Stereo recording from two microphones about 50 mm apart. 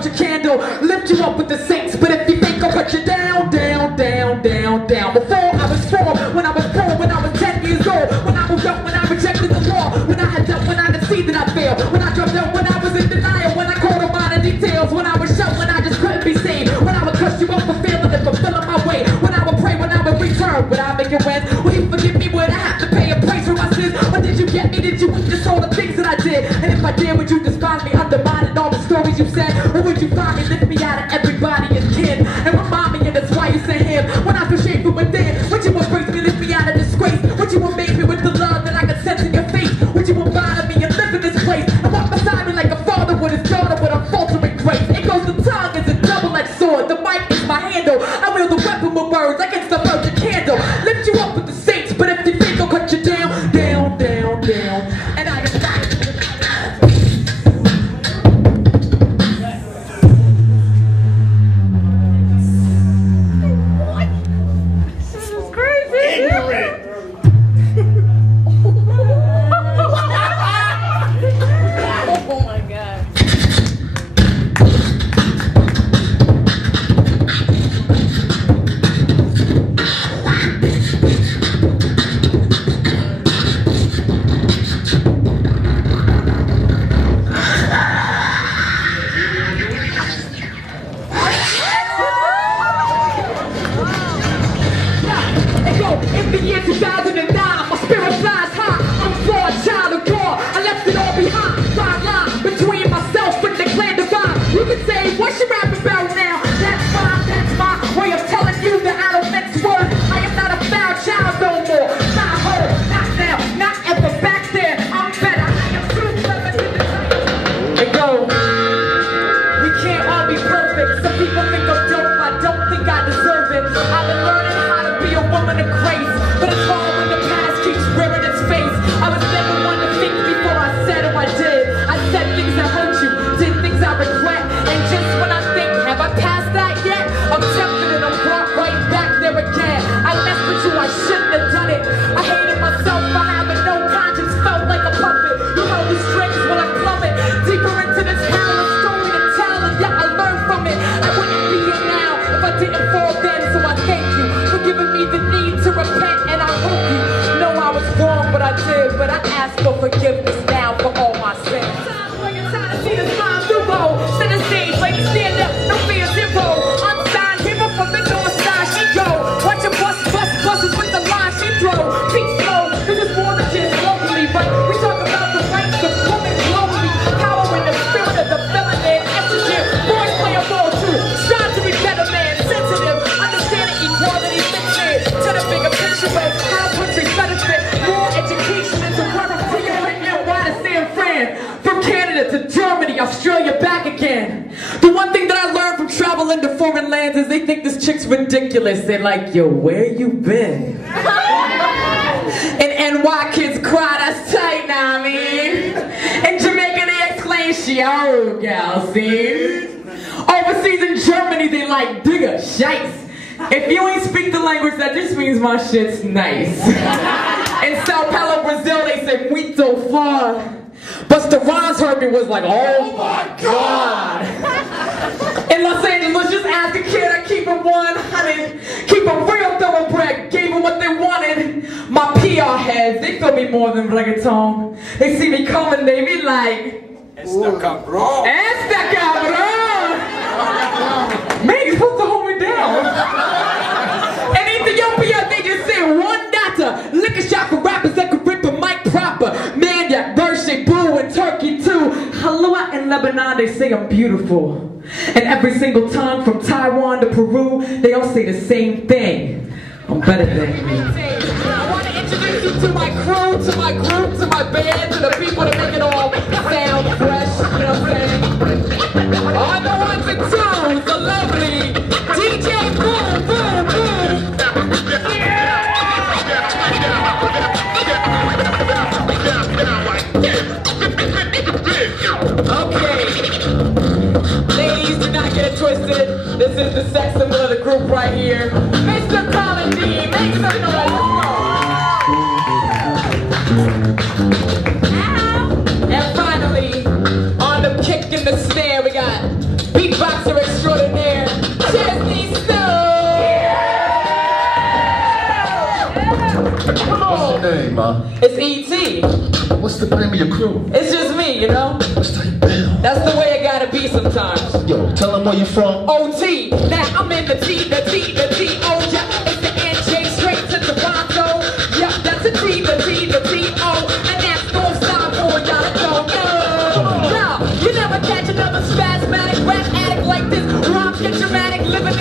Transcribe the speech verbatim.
your candle, lift you up with the saints. But if you think I'll cut you down, down, down, down, down. Before I was strong, when I was poor, when I was ten years old, when I was young, when I rejected the law, when I had doubt, when I didn't see that I failed, when I dropped out, when I was in denial, when I called on minor details, when I was shut, when I just couldn't be saved, when I would cuss you up for failing and fulfilling my way, when I would pray, when I would return, would I make it win? Will you forgive me? Would I have to pay a price for my sins? Or did you get me? Did you witness all the things that I did? And if I did, would you despise me, undermining all the stories you said? Or would you find me, lift me out of everybody as kin? And remind me, and that's why you sent him. When I feel shame from within, would you embrace me, lift me out of disgrace? Would you amaze me with the love that I could sense in your face? Would you abide me and live in this place? And walk beside me like a father with his daughter with unfaltering grace? It goes, the tongue is a double-edged sword. The mic is my handle. I wield the weapon with words against the burning candle. Lift you up with the saints, but if you think I'll cut you down, down, down, down. And I am back. This is crazy. Ignorant. Oh my God. In the year two thousand nine, my spirit flies high. I'm for a child of God. I left it all behind. Fine line between myself and the clan divine. You can say, what you rapping about now? That's fine, that's my way of telling you that I don't mix words. I am not a foul child no more. Not her, not now, not ever back there. I'm better. I am too clever to the and go. We can't all be perfect. Some people think I'm dope. I don't think I deserve it. I've been learning how to be a woman of grace. But it's hard when the past keeps rearing its face. I was never one to think before I said or I did. I said things that hurt you, did things I regret. And just when I think, have I passed that yet? I'm tempted and I'm brought right back there again. I messed with you, I shouldn't have done it. I hated myself for having no conscience, felt like a puppet. You held the strings while I plummet deeper into this hell of story to tell. And yet I learned from it. I wouldn't be here now if I didn't fall then. So I thank you for giving me the need to repent. And I hope you know I was wrong, but I did. But I ask for forgiveness now for all my sins. When you're trying to see the signs through roll, center stage, lady stand up, no fear zero. Unsigned hero from the north side, she go. Watch her bust, bust, buses with the line she throw. Peak slow, this is more than just locally, but we talk about the rights of women globally. Power in the spirit of the feminine estrogen. Boys play a role too, strive to be better man, sensitive. I Understanding equality lifted to the bigger picture of how countries benefit. More education is a word for you right now. Why to San Fran? From Canada to Germany, Australia, back again. The one thing that I learned from traveling to foreign lands is they think this chick's ridiculous. They're like, yo, where you been? And N Y kids cry, that's tight now, I mean. In Jamaica they exclaim, she old gal, see? Overseas in Germany they like, digga, shice. If you ain't speak the language, that just means my shit's nice. In Sao Paulo, Brazil, they say muito far. Busta Rhymes heard me was like, oh my god. In Los Angeles, just ask a kid, I keep it one hundred. Keep a real thoroughbred, gave them what they wanted. My P R heads, they feel me more than reggaeton. They see me coming, they be like, Esta cabrón. Esta cabrón. Man, you're supposed to hold me down. In Ethiopia, they just say one data. Liquor shot for rappers that could rip a mic proper. Man, yeah, Bershey, Boo, and Turkey too. Halua in Lebanon, they say I'm beautiful. And every single tongue from Taiwan to Peru, they all say the same thing. I'm better than you. I want to introduce you to my crew, to my group, to my band, to the people that make it all sound fresh, you know what I'm saying? On the ones and twos, the lovely D J Boom, Boom, Boom. Okay. Ladies, do not get it twisted. This is the sex symbol of the group right here. Mister Colin D, make some noise. And finally, on the kick and the snare, we got beatboxer extraordinaire, Chesney Stone. Come on. What's your name, ma? It's E T. What's the name of your crew? It's just me, you know? Let's tell you, Bill. That's the way it gotta be sometimes. Yo, tell them where you're from. O T. Now I'm in the T, the T, the T, O. Yeah, it's the N J straight to Toronto. Yup, that's the T, the T, the T, O. And that's North Side for y'all don't know. Now, you never catch another spasmodic rap addict like this. Rhymes get dramatic, living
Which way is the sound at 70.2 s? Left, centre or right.
Centre.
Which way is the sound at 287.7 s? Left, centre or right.
Right.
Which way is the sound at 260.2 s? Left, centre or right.
Centre.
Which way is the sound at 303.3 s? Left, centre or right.
Centre.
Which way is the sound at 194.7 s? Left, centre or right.
Centre.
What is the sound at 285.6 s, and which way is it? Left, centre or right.
Music, right.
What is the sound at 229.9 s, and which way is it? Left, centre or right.
A woman's voice, centre.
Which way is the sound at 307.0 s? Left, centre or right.
Right.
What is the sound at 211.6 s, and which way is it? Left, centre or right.
Speech, right.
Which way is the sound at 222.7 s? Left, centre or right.
Centre.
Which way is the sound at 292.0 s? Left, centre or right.
Centre.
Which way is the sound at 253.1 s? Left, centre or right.
Centre.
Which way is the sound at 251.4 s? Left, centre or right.
Centre.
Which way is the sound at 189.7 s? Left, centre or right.
Centre.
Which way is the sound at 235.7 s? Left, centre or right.
Centre.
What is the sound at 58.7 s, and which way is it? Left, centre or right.
Beatboxing, centre.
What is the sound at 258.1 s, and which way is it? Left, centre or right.
Speech, centre.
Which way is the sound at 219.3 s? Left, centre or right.
Right.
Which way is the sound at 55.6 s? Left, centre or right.
Centre.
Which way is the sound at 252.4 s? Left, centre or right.
Right.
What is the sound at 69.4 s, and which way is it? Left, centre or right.
Snicker, left.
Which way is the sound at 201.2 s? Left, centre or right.
Centre.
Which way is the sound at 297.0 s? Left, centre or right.
Centre.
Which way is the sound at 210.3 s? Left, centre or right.
Centre.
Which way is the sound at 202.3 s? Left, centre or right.
Centre.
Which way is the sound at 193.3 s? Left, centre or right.
Centre.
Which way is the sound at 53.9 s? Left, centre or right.
Centre.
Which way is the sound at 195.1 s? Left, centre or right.
Centre.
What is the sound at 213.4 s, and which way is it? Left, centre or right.
A woman's voice, centre.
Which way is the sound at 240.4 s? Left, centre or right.
Centre.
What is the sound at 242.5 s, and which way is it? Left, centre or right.
Chuckle, centre.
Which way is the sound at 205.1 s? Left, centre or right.
Centre.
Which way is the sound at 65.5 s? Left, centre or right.
Centre.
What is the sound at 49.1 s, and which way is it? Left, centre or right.
Music, centre.